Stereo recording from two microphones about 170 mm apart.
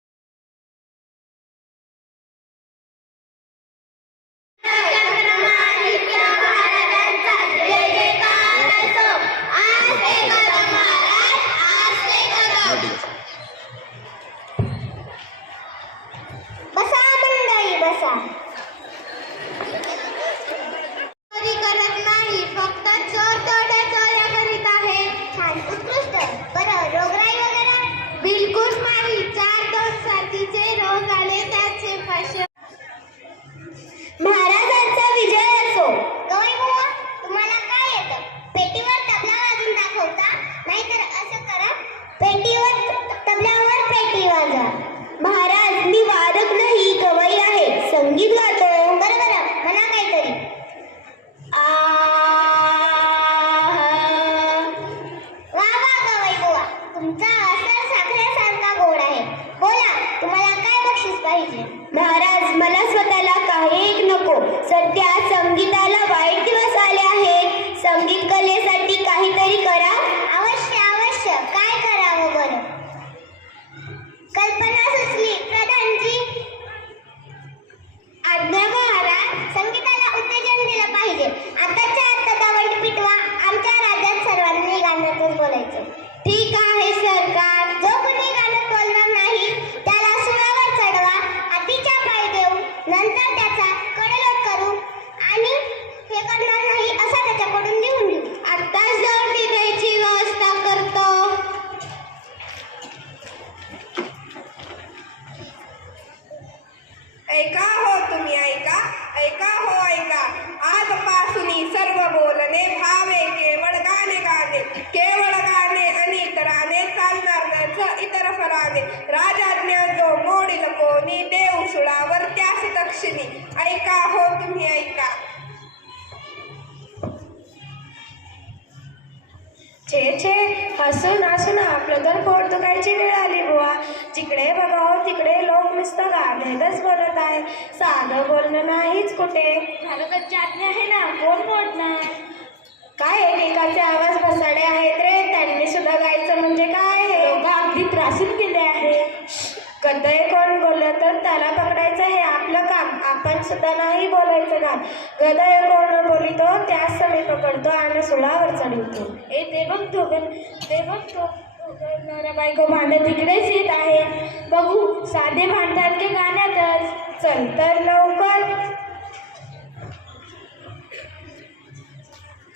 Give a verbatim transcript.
महाराजांचा विजय असो. गवई बुवा, तुम्हाला काय येतं? पेटीवर तबला वाजवून दाखवता? नाहीतर असं करा, पेटीवर तबल्यावर पेटी वाजवा. महाराज, मी वादक नाही, गवई आहे, संगीत गातो. बरं बरं, म्हणा काहीतरी. आ वा वा गवई बुवा, तुमचा आवाज तर साखरेसारखा गोड आहे. बोला, तुम्हाला काय बक्षीस पाहिजे? महाराज, मला स्वतःला काही एक नको. सध्या संगीताला वाईट दिवस आले आहेत. संगीत कलेसाठी काहीतरी करा. अवश्य अवश्य, काय करावं बरं? कल्पना सुचली प्रधानजी. आज्ञा महाराज. संगीताला उत्तेजन दिलं पाहिजे. आताच्या आता दावण पिटवा. आमच्या राज्यात सर्वांनी गाण्यातच बोलायचं. ठीक आहे सरकार. जो कोणी गाणं बोलणार नाही त्याला सुळावर चढवा, हातीच्या पाय देऊ, नंतर त्याचा कडलोट करू आणि हे करणार नाही असं त्याच्याकडून लिहून घेऊ. आत्ताच जाऊन टिकायची व्यवस्था करतो. ऐका हो तुम्ही, ऐका ऐका हो ऐका. आजपासून सर्व बोलणे भावे, केवळ गाणे गाणे, केवळ गाणे आणि इतराने चालणार नाही इतर फराने. राजाज्ञा जो मोडील कोणी, देव सुळावर त्यास दक्षिणी. ऐका हो तुम्ही ऐका. छे छे, हसून हसून आपलं तर पोट दुखायची वेळ आली बुवा. जिकडे बघावं तिकडे लोक नुसतं गाण्यातच बोलत आहे. साधं बोलणं नाहीच कुठे. भारताची आज्ञा आहे ना, कोण बोलणार? काय एकेकाचे आवाज बसाडे आहेत रे. त्यांनी सुद्धा गायचं म्हणजे काय? लोक अगदी त्रासून गेले आहे. कधी कोण बोललं तर त्याला पकडायचं हे आपलं काम. आपण सुद्धा नाही बोलायचं काम. गदय कोण बोलितो त्याच समय पकडतो आणि सुळावर चढवतो. ए ते बघतो ते बघतो बायको भांडत तिकडेच येत आहे. बघू, साधे भांडतात की गाण्यातच? चल तर लवकर.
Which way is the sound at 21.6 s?
20° left (ahead or behind).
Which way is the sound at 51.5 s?
30° left (ahead or behind).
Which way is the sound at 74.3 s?
30° left (ahead or behind).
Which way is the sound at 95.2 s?
30° left (ahead or behind).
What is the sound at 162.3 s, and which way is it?
A woman's voice, 30° left (ahead or behind).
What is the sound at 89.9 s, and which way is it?
Child singing, 30° left (ahead or behind).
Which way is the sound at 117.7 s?
30° left (ahead or behind).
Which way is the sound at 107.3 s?
30° left (ahead or behind).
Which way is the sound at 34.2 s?
30° left (ahead or behind).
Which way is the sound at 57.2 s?
30° left (ahead or behind).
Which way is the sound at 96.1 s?
25° left (ahead or behind).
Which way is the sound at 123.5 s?
30° left (ahead or behind).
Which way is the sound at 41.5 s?
35° left (ahead or behind).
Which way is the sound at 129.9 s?
30° left (ahead or behind).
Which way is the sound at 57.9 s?
30° left (ahead or behind).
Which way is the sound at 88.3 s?
30° left (ahead or behind).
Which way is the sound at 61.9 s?
30° left (ahead or behind).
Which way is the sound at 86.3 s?
30° left (ahead or behind).